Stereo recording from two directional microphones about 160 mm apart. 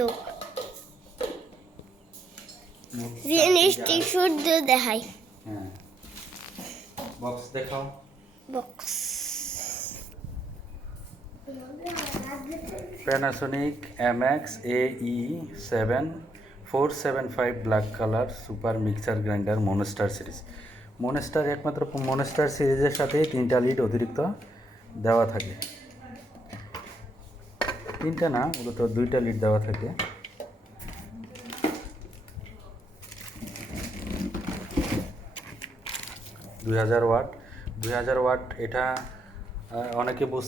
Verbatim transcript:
জিনিসটি শুদ্ধ দেখাই। হ্যাঁ, বক্স দেখাও। Box Panasonic M X A E seven four seven five black colour super mixer grinder monster series. Monster একমাত্র monster সিরিজের সাথে তিনটা লিড অতিরিক্ত দেওয়া থাকে, তিনটা না মূলত দুইটা লিড দেওয়া থাকে। দুই হাজার ওয়াট দুই হাজার ওয়াট এটা অনেকে বুঝতে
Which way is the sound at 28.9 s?
30° left (ahead or behind).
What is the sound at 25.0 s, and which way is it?
Speech, 20° left (ahead or behind).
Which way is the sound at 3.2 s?
5° left (ahead or behind).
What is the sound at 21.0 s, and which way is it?
Speech, 20° left (ahead or behind).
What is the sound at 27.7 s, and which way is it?
Dishes, 20° left (ahead or behind).